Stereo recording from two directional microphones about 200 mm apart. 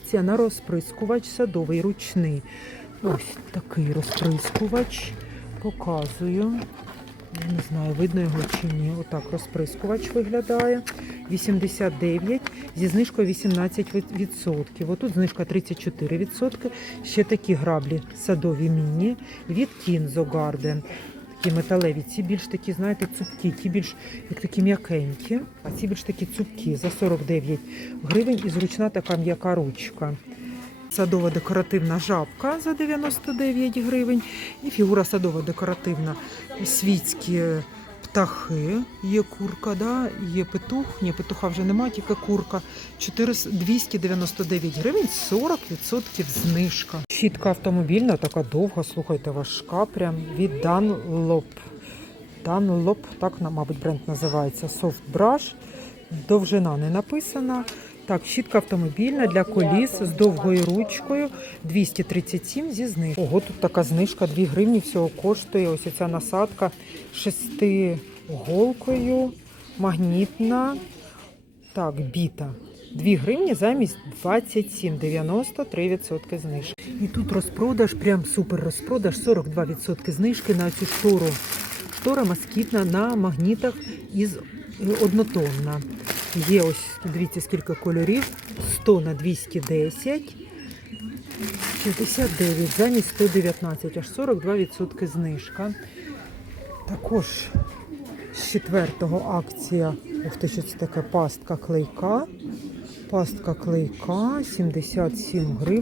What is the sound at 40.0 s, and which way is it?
Speech, 20° right (ahead or behind).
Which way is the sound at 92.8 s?
10° right (ahead or behind).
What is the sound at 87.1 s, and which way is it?
Speech, 10° right (ahead or behind).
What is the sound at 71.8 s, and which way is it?
Speech, 5° right (ahead or behind).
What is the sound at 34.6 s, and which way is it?
Speech, 20° right (ahead or behind).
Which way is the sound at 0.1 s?
10° right (ahead or behind).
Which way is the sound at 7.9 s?
Centre (ahead or behind).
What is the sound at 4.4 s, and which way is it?
Speech, 15° right (ahead or behind).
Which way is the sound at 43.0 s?
30° right (ahead or behind).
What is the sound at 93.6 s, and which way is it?
Speech, 5° left (ahead or behind).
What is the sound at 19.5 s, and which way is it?
Speech, 5° right (ahead or behind).